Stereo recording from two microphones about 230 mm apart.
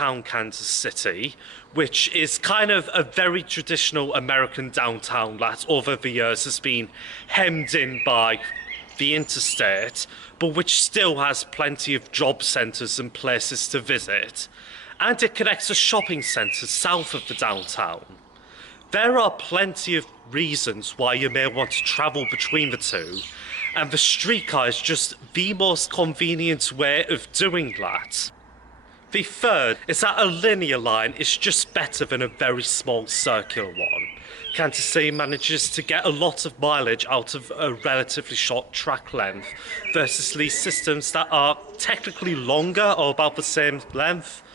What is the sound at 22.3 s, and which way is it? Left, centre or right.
Speech, centre.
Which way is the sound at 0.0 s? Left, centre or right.
Centre.